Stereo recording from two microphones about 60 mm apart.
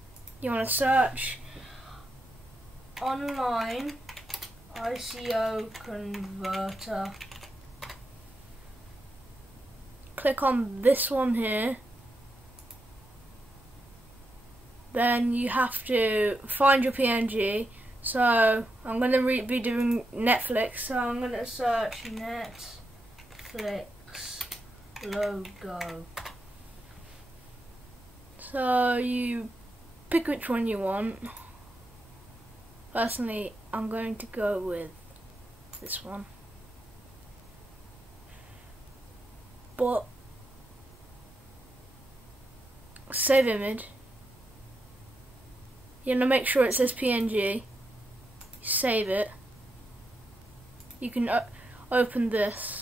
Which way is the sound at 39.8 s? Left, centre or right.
Right.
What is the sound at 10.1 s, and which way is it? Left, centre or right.
A woman's voice, right.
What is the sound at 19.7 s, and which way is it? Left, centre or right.
Speech, centre.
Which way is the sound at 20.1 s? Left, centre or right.
Right.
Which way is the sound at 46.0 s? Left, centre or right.
Right.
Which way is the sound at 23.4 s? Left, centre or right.
Centre.